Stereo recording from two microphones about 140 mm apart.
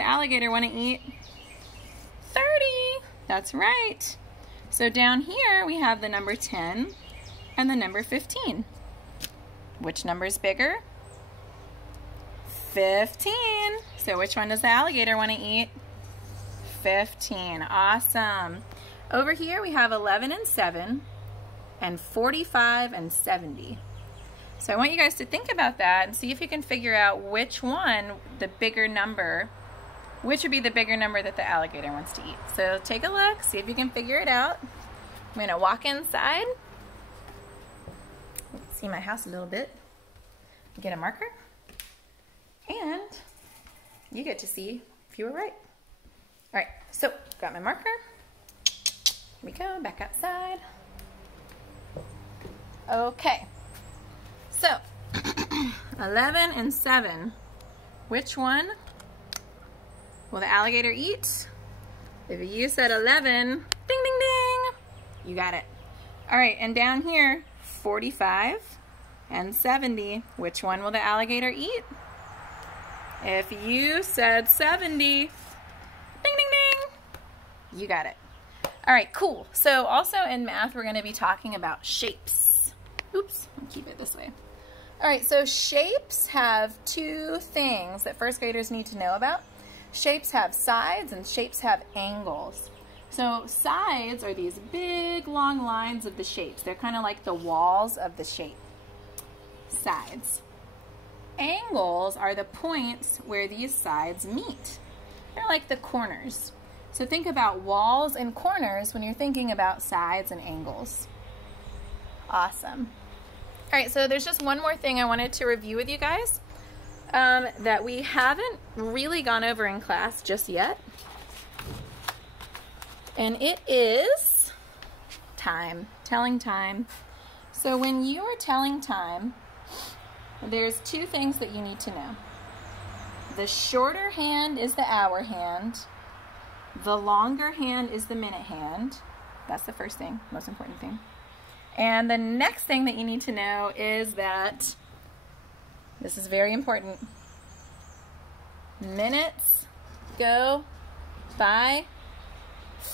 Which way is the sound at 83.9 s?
35° right (ahead or behind).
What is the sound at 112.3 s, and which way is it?
A woman's voice, 15° right (ahead or behind).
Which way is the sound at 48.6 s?
20° right (ahead or behind).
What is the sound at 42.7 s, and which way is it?
A woman's voice, 20° right (ahead or behind).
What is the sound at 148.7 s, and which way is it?
A woman's voice, 30° right (ahead or behind).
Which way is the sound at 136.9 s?
25° right (ahead or behind).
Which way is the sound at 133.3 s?
25° right (ahead or behind).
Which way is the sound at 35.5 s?
5° right (ahead or behind).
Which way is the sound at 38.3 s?
15° right (ahead or behind).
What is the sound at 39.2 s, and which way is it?
A woman's voice, 20° right (ahead or behind).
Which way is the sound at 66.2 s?
20° right (ahead or behind).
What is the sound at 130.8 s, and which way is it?
A woman's voice, 30° right (ahead or behind).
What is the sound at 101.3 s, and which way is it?
A woman's voice, 15° right (ahead or behind).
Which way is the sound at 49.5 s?
10° right (ahead or behind).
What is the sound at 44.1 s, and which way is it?
A woman's voice, 15° right (ahead or behind).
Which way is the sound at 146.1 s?
35° right (ahead or behind).